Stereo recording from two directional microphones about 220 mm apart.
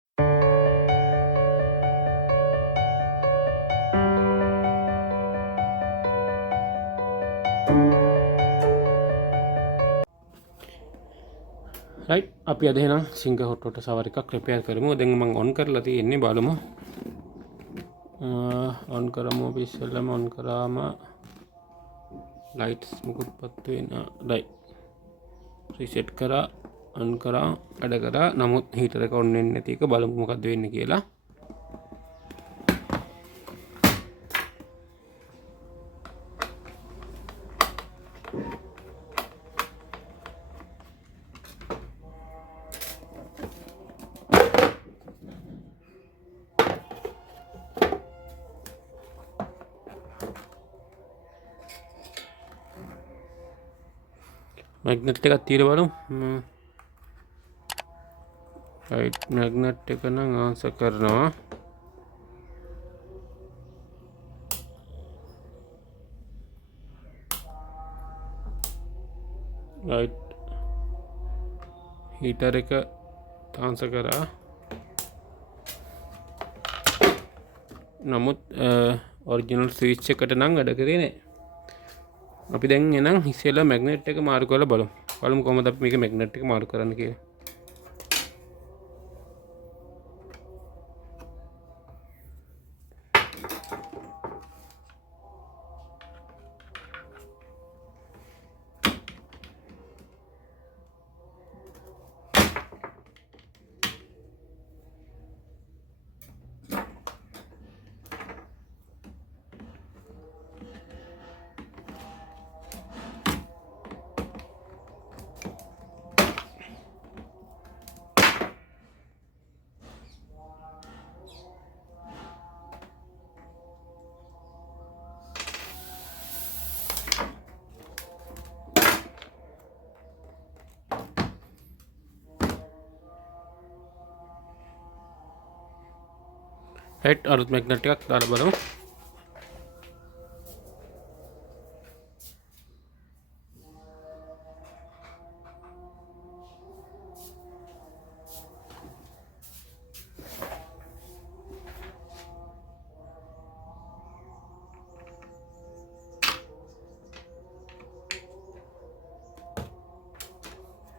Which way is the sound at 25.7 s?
40° right (ahead or behind).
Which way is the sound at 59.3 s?
55° right (ahead or behind).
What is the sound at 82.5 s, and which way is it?
Speech, 50° right (ahead or behind).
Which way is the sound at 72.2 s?
40° right (ahead or behind).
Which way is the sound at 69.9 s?
30° right (ahead or behind).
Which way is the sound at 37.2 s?
Centre (ahead or behind).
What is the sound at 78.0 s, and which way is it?
Speech, 50° right (ahead or behind).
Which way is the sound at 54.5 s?
35° right (ahead or behind).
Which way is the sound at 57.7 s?
Centre (ahead or behind).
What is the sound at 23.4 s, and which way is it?
Speech, 35° right (ahead or behind).